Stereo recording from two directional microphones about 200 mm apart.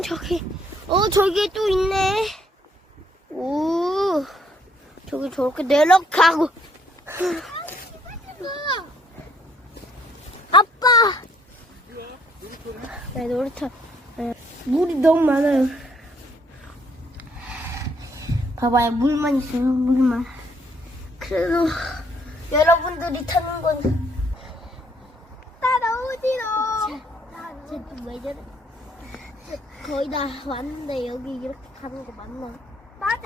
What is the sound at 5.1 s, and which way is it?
Speech, 5° right (ahead or behind).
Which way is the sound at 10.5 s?
20° left (ahead or behind).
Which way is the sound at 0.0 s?
Centre (ahead or behind).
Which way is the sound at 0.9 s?
20° right (ahead or behind).